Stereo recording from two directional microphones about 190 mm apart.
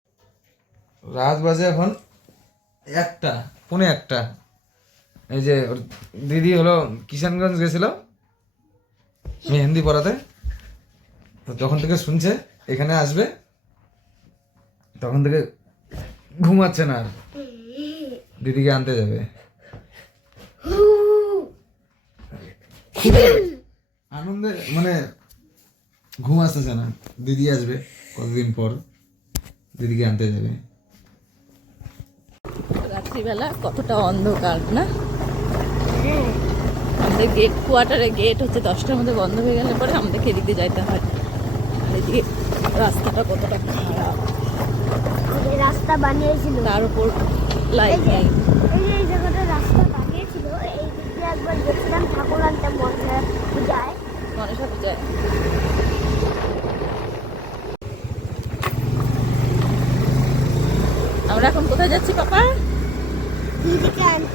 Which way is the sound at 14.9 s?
10° left (ahead or behind).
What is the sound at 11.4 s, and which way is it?
Speech, 15° left (ahead or behind).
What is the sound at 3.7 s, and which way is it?
Speech, 10° left (ahead or behind).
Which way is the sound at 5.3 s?
10° left (ahead or behind).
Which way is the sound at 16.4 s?
10° left (ahead or behind).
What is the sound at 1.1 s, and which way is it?
Speech, 10° left (ahead or behind).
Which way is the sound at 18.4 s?
10° left (ahead or behind).